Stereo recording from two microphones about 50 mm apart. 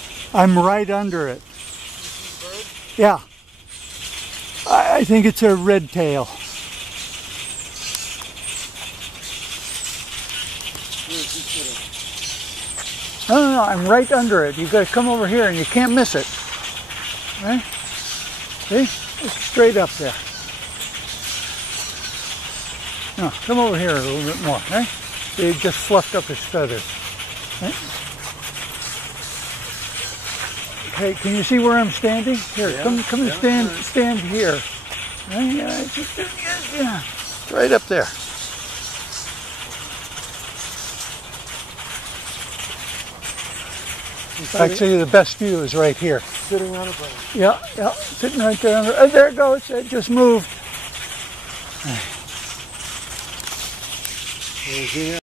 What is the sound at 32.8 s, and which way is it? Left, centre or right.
Speech, left.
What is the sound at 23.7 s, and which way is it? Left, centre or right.
Speech, left.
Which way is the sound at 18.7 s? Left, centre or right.
Left.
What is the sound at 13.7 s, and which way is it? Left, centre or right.
Speech, left.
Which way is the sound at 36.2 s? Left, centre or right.
Left.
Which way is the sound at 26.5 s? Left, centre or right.
Left.